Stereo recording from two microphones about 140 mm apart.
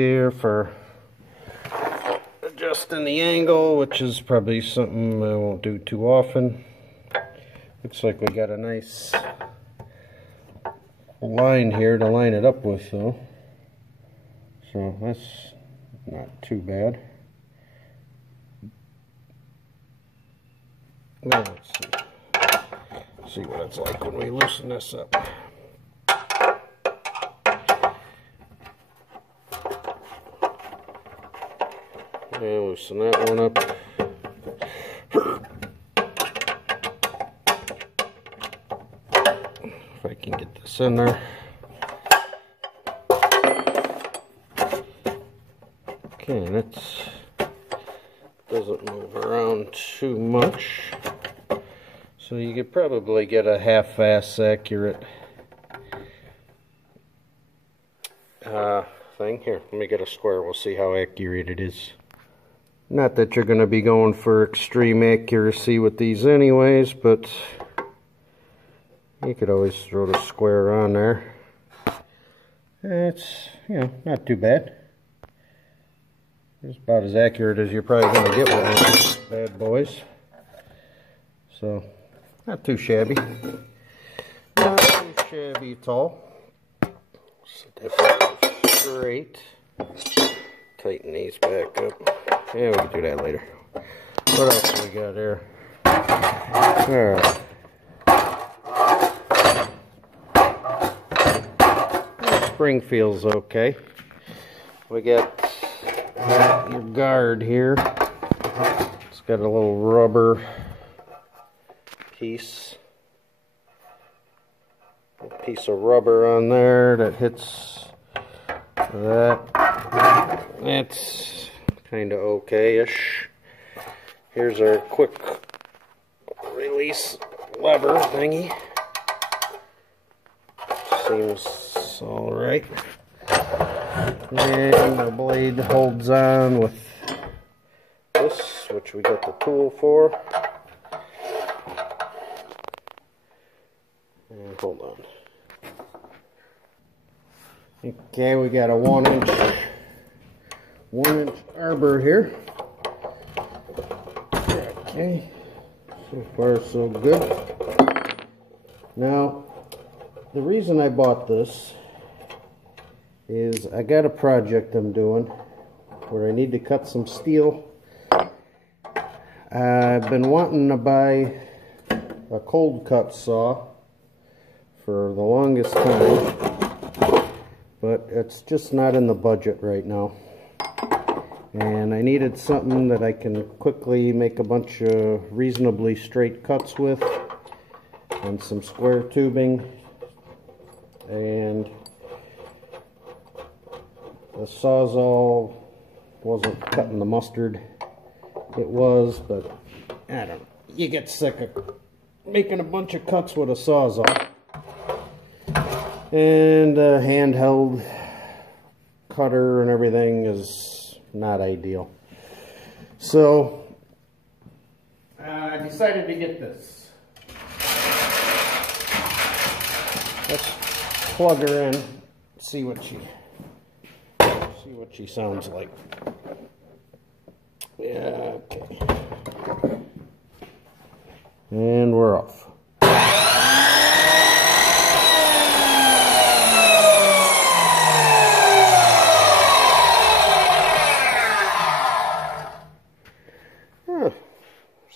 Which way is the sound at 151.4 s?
30° right (ahead or behind).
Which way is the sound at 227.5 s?
50° right (ahead or behind).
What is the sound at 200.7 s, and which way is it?
Speech, 40° right (ahead or behind).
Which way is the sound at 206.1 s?
45° right (ahead or behind).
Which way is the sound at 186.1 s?
20° right (ahead or behind).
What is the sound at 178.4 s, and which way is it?
Speech, 25° right (ahead or behind).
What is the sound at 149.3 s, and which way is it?
Drawer open or close, 45° right (ahead or behind).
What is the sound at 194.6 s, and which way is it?
Mantra, 50° right (ahead or behind).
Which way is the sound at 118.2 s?
5° left (ahead or behind).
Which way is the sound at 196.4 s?
15° right (ahead or behind).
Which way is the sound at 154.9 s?
40° right (ahead or behind).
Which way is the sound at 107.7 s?
20° right (ahead or behind).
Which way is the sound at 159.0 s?
50° right (ahead or behind).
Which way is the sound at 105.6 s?
85° right.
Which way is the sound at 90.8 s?
5° left (ahead or behind).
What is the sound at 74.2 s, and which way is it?
Speech, 10° right (ahead or behind).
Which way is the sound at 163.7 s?
15° right (ahead or behind).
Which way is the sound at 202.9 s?
40° right (ahead or behind).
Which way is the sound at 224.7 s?
55° right (ahead or behind).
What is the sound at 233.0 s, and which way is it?
Vacuum cleaner, 10° right (ahead or behind).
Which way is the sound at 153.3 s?
15° right (ahead or behind).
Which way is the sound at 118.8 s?
5° left (ahead or behind).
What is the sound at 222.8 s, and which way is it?
Speech, 30° right (ahead or behind).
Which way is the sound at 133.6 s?
20° right (ahead or behind).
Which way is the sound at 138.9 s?
25° right (ahead or behind).